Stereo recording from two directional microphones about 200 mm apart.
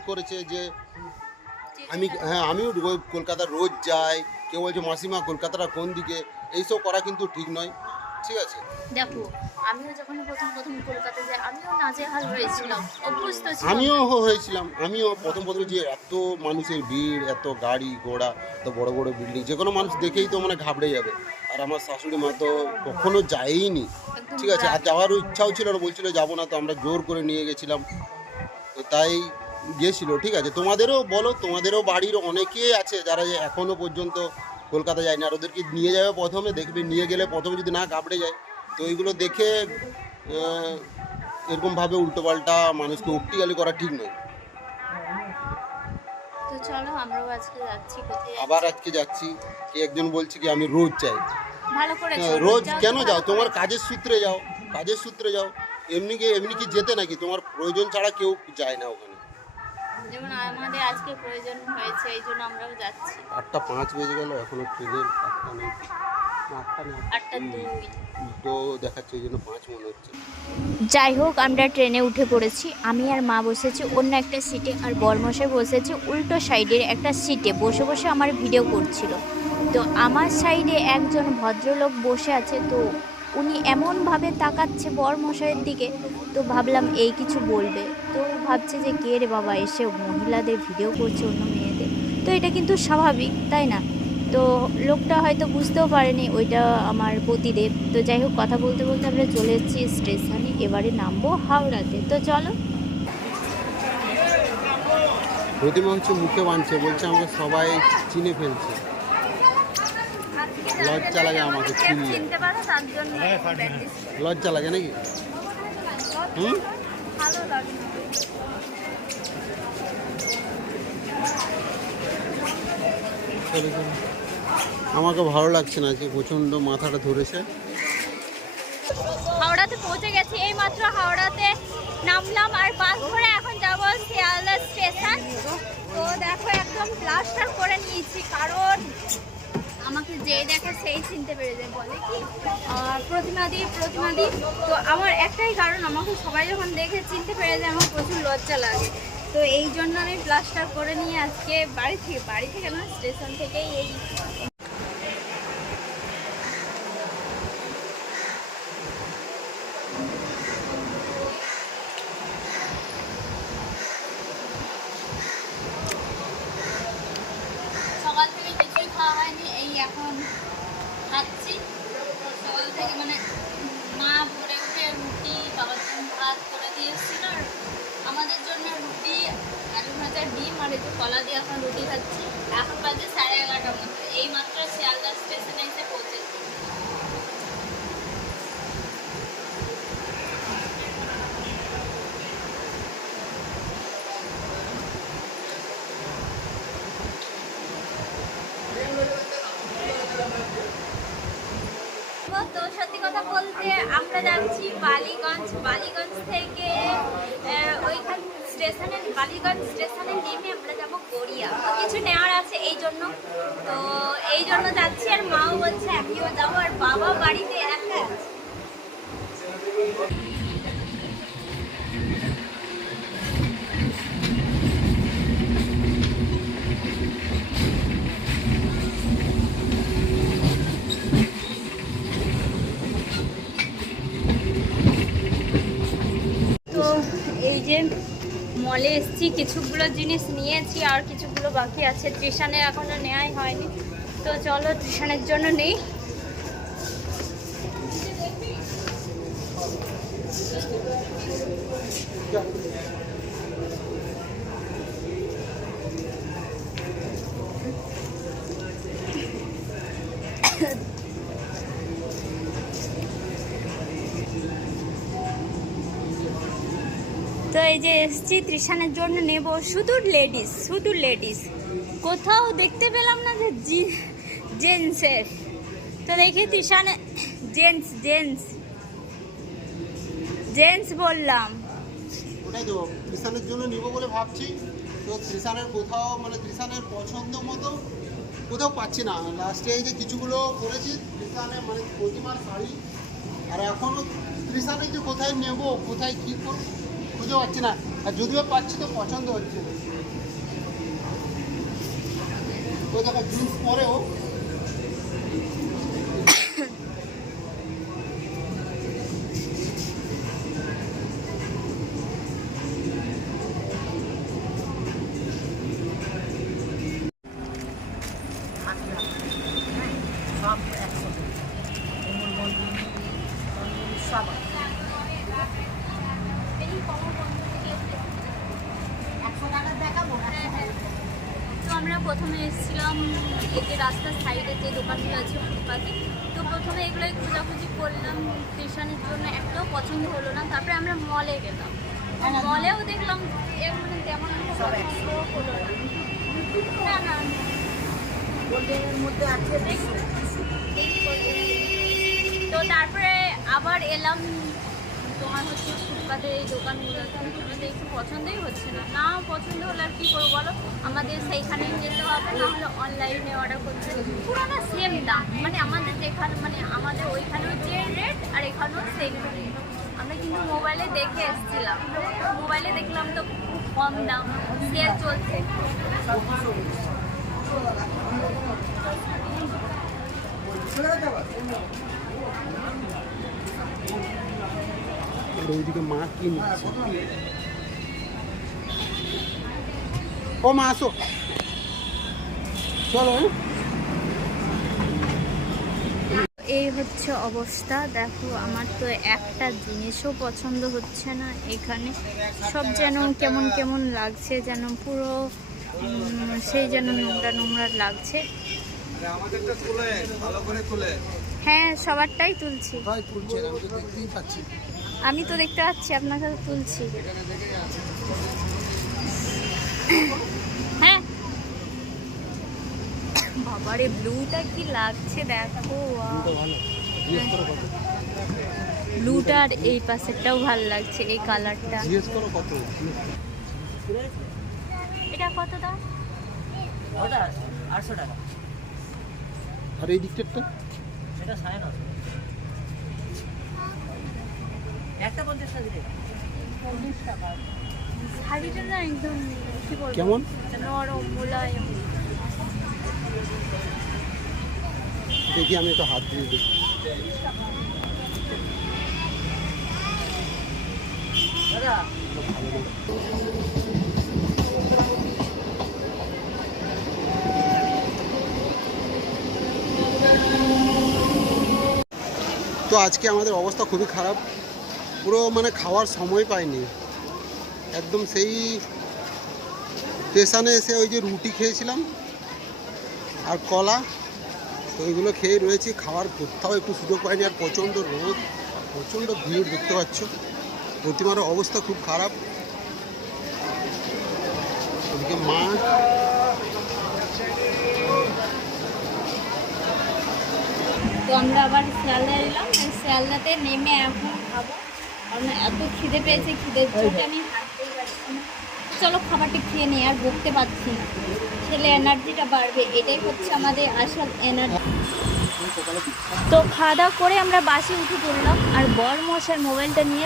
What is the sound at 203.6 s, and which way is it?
A woman's voice, 5° right (ahead or behind).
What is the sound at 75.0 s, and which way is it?
A woman's voice, centre (ahead or behind).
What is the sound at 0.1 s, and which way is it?
Speech, 5° left (ahead or behind).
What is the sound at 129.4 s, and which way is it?
Speech, centre (ahead or behind).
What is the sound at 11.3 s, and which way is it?
A woman's voice, 10° right (ahead or behind).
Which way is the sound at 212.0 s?
5° right (ahead or behind).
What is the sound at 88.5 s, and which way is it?
A woman's voice, centre (ahead or behind).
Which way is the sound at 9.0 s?
15° right (ahead or behind).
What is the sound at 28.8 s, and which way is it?
Speech, 5° left (ahead or behind).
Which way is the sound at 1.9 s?
Centre (ahead or behind).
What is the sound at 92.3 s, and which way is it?
A woman's voice, centre (ahead or behind).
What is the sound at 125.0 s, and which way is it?
Speech, 10° right (ahead or behind).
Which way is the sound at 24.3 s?
5° left (ahead or behind).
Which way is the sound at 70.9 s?
Centre (ahead or behind).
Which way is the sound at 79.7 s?
Centre (ahead or behind).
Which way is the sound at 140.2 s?
5° right (ahead or behind).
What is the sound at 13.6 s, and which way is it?
Speech, 5° left (ahead or behind).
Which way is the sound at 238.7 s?
Centre (ahead or behind).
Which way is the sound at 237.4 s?
10° right (ahead or behind).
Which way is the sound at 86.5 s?
Centre (ahead or behind).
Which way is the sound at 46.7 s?
10° right (ahead or behind).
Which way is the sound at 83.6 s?
Centre (ahead or behind).